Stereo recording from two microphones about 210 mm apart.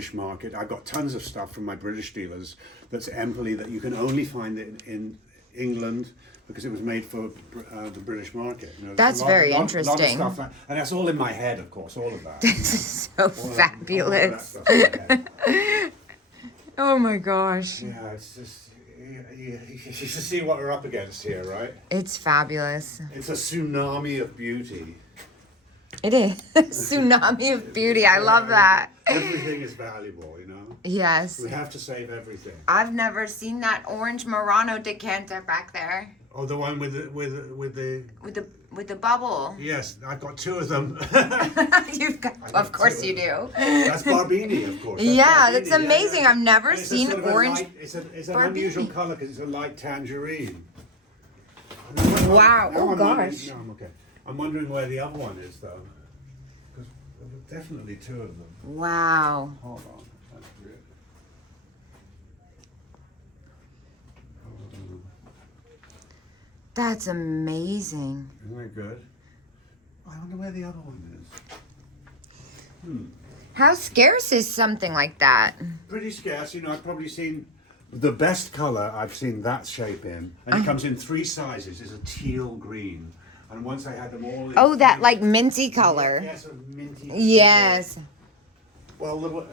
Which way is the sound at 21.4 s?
20° right (ahead or behind).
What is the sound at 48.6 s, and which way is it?
Speech, 50° right (ahead or behind).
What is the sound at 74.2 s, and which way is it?
A woman's voice, 30° right (ahead or behind).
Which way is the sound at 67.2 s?
10° right (ahead or behind).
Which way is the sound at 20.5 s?
45° right (ahead or behind).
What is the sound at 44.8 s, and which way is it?
A woman's voice, 20° right (ahead or behind).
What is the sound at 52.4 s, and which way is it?
Speech, 50° right (ahead or behind).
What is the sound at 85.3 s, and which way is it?
A woman's voice, 25° right (ahead or behind).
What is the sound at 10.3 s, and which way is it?
Speech, 40° right (ahead or behind).